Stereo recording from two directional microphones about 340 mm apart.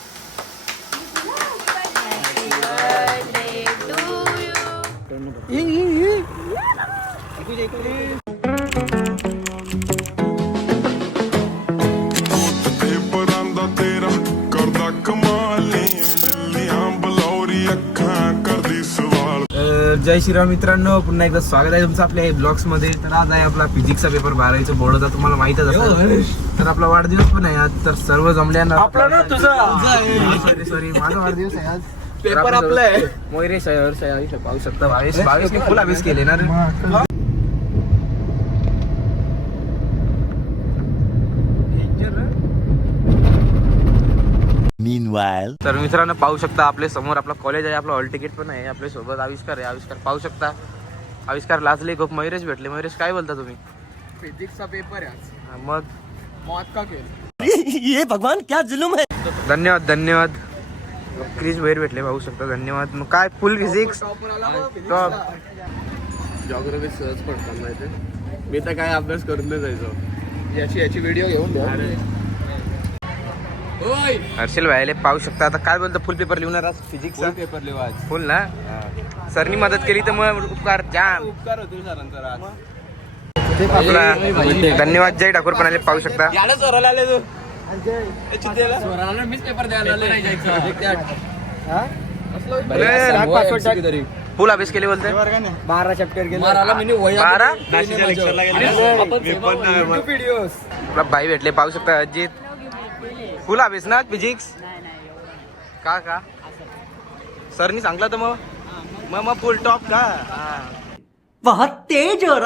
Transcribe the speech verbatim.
जय श्रीराम मित्रांनो, पुन्हा एकदा स्वागत आहे तुमचं आपल्या ब्लॉग्स मध्ये. तर आज आहे आपला फिजिक्सचा पेपर, बारावीचा बोर्ड होता, तुम्हाला माहितच असेल. तर आपला वाढदिवस पण आहे आज, तर सर्व जमल्यानं आपला ना तुझा सॉरी सॉरी माझा वाढदिवस आहे आज. पेपर आपला आहे. मोयरेश आहे, पाहू शकता बावीस बावीस ने फुल अभ्यास केले ना रे. तर मित्रांनो पाहू शकता आपल्या समोर आपला कॉलेज आहे, आपला हॉल तिकीट पण आहे, आपल्या सोबत आविष्कार आहे. आविष्कार पाहू शकता, आविष्कार लाजले खूप. मयुरेश भेटले. मयुरेश काय बोलता तुम्ही? फिजिक्सचा पेपर आहे मग मौत का खेळ. ये भगवान क्या जुलूम है. धन्यवाद धन्यवाद. क्रिश बाहेर भेटले, पाहू शकता. धन्यवाद. मग काय फुल फिजिक्स टॉप. जॉग्राफी सहज पडतात माहिती. मी तर काय अभ्यास करून नाही जायचो. याची याची व्हिडिओ घेऊन द्या. हर्षल भाईले पाहू शकता. आता काय बोलतो, फुल पेपर लिहणार आज फिजिक्सचा पेपर लिहू आज फुल ना. सरनी मदत केली तर मग उपकार जाम उपकार होतील सरांचा आज. आपला धन्यवाद जय ठाकूर पण आले, पाहू शकता. फुल अभ्यास केले बोलते. बारा चॅप्टर गेले. बारा आपला भाई भेटले, पाहू शकता. अजित फुल अभ्यास ना फिजिक्स का का सरनी सांगला तर मग मग फुल टॉप का. बहुत तेज हो रहा.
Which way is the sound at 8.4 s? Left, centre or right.
Centre.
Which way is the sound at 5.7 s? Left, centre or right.
Centre.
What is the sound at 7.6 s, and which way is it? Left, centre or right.
Speech, centre.